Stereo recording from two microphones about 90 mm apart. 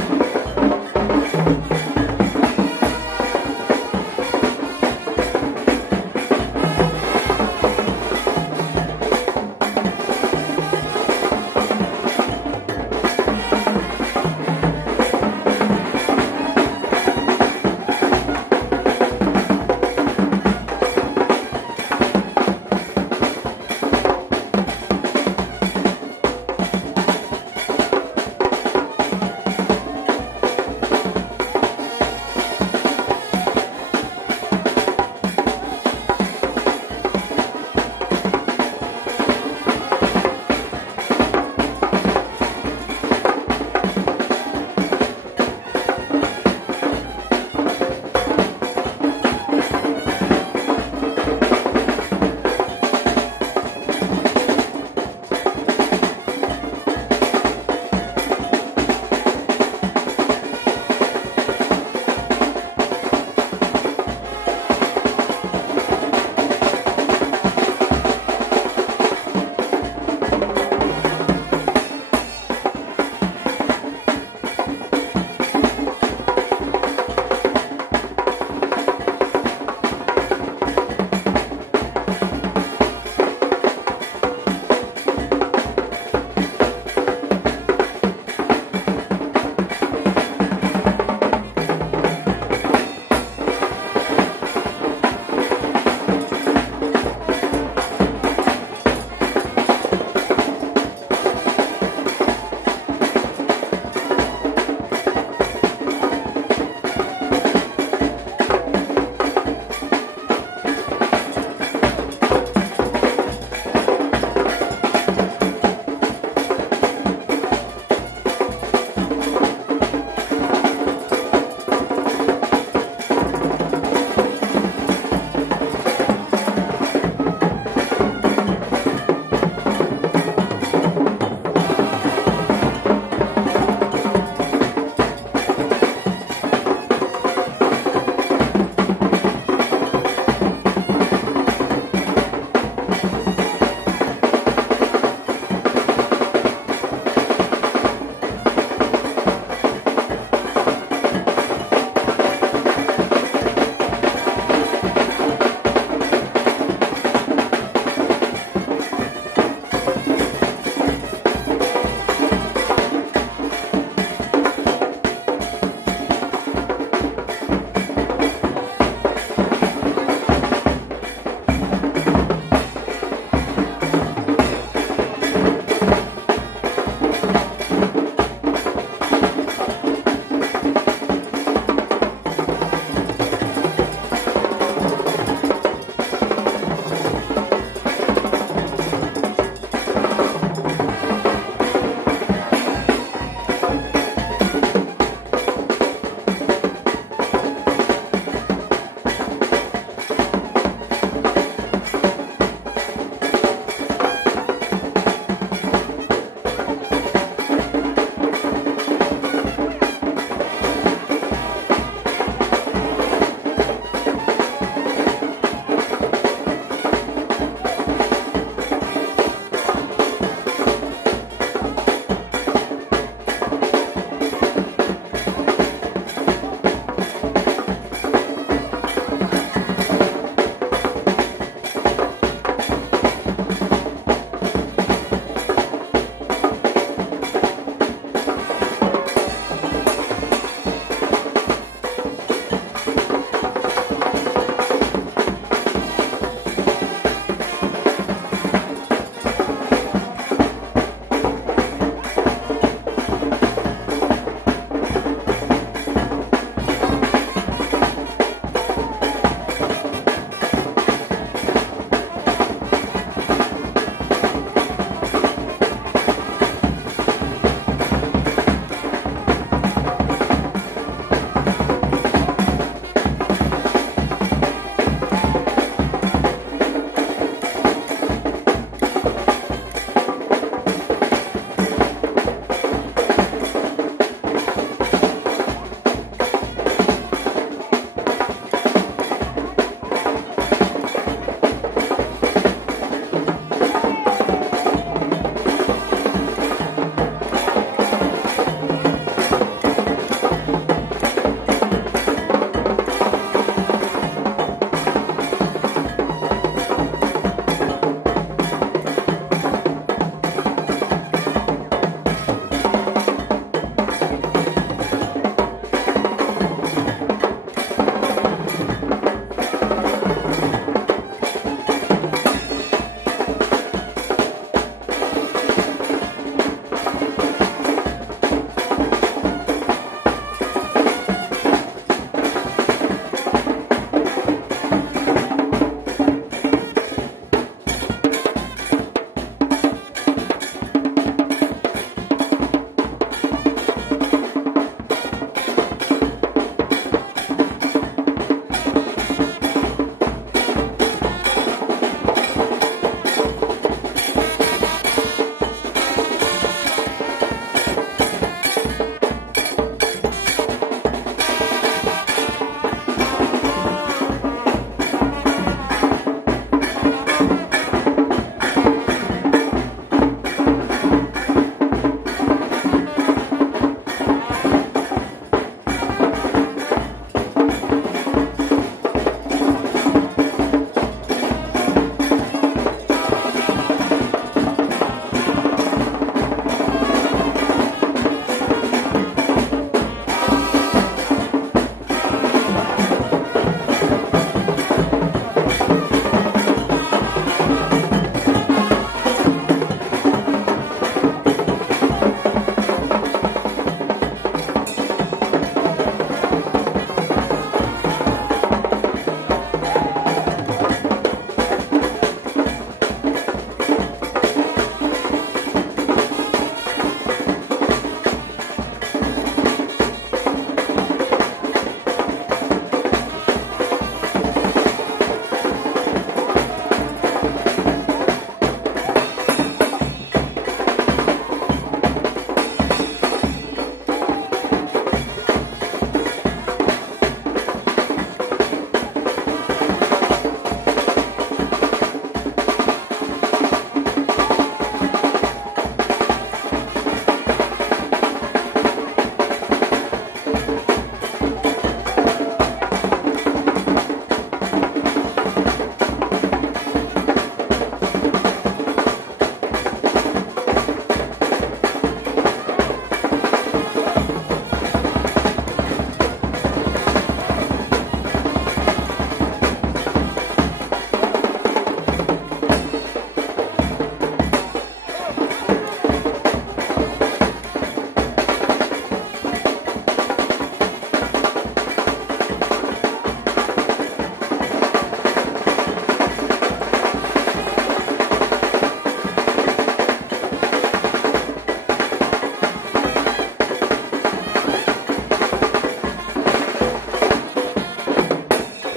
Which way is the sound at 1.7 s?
20° right (ahead or behind).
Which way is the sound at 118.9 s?
25° right (ahead or behind).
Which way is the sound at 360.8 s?
30° right (ahead or behind).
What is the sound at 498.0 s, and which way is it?
Drum, 25° right (ahead or behind).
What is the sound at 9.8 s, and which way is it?
Drum, 25° right (ahead or behind).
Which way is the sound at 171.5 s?
20° right (ahead or behind).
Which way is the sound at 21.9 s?
25° right (ahead or behind).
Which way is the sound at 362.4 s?
25° right (ahead or behind).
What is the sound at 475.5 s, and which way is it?
Music, 25° right (ahead or behind).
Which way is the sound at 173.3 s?
20° right (ahead or behind).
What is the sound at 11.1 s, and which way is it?
Music, 25° right (ahead or behind).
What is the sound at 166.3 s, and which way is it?
Music, 25° right (ahead or behind).